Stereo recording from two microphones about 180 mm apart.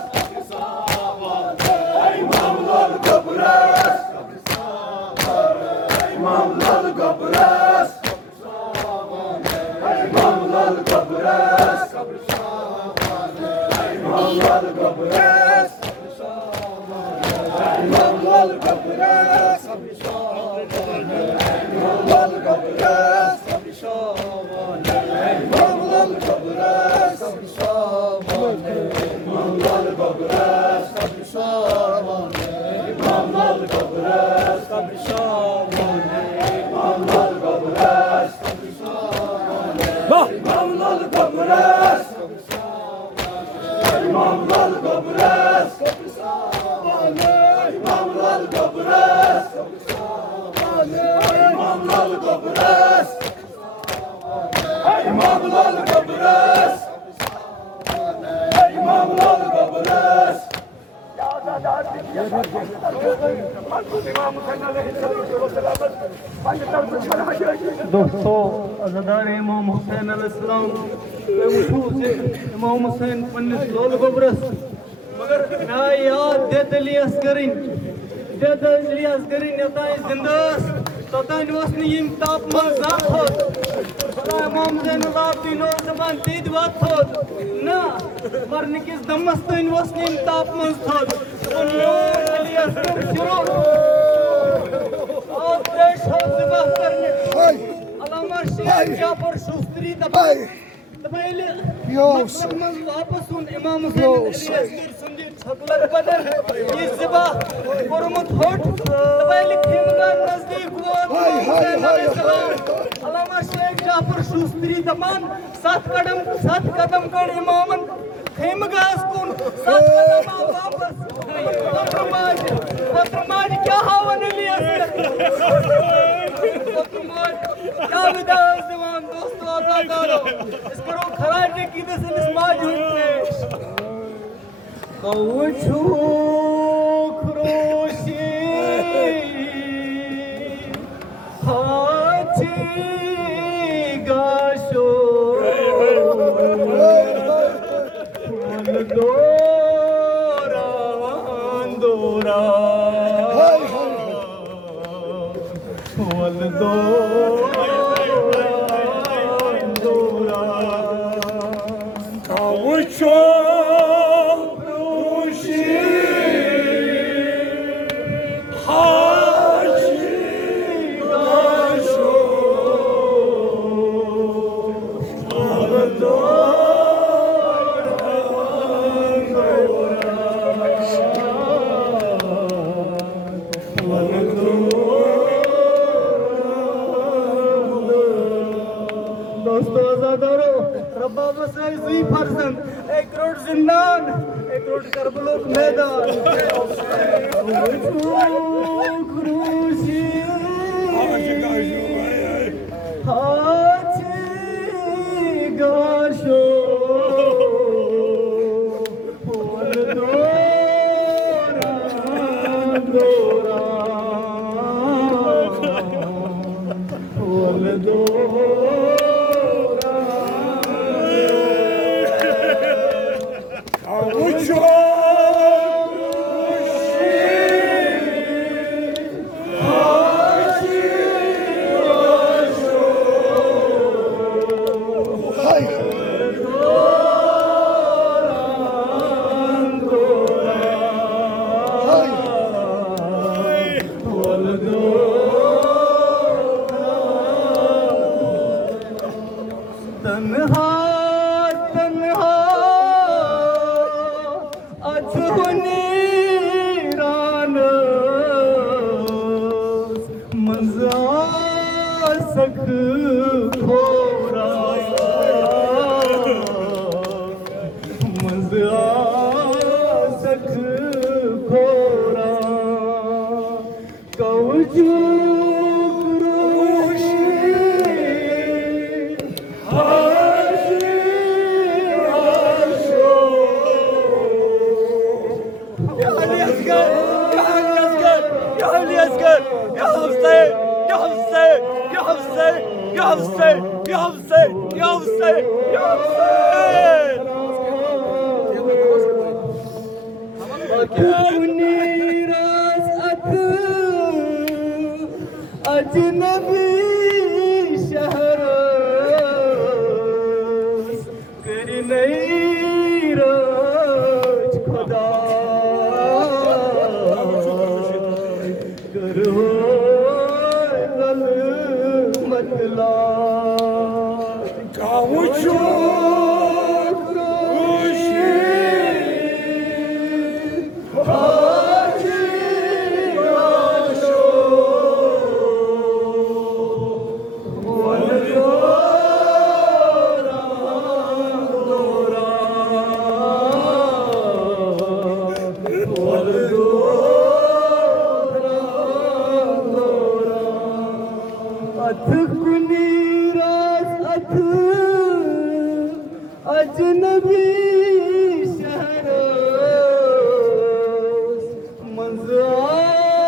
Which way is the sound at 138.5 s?
30° left (ahead or behind).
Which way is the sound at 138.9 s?
5° left (ahead or behind).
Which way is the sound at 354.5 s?
15° left (ahead or behind).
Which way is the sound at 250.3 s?
10° left (ahead or behind).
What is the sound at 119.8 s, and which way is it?
Speech, 50° right (ahead or behind).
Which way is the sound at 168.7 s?
35° left (ahead or behind).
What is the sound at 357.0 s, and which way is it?
Music, 35° left (ahead or behind).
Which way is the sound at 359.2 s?
35° left (ahead or behind).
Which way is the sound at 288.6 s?
10° right (ahead or behind).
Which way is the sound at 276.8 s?
25° left (ahead or behind).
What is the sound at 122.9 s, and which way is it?
Speech, 5° left (ahead or behind).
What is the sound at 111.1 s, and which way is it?
A man's voice, 40° right (ahead or behind).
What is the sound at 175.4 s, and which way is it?
Music, 20° left (ahead or behind).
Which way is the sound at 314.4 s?
20° left (ahead or behind).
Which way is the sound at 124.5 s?
50° right (ahead or behind).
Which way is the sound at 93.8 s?
10° right (ahead or behind).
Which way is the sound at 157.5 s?
40° right (ahead or behind).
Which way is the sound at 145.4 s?
30° left (ahead or behind).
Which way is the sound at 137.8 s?
5° left (ahead or behind).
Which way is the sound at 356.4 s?
20° left (ahead or behind).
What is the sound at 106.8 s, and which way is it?
Speech, centre (ahead or behind).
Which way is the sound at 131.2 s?
5° left (ahead or behind).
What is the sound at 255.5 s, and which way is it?
Singing, centre (ahead or behind).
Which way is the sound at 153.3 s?
40° right (ahead or behind).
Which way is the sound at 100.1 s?
25° right (ahead or behind).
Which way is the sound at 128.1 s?
10° left (ahead or behind).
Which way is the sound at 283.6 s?
50° right (ahead or behind).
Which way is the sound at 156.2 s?
10° left (ahead or behind).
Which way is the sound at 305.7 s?
30° left (ahead or behind).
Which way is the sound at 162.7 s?
35° left (ahead or behind).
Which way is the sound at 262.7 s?
5° right (ahead or behind).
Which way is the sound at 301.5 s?
55° right (ahead or behind).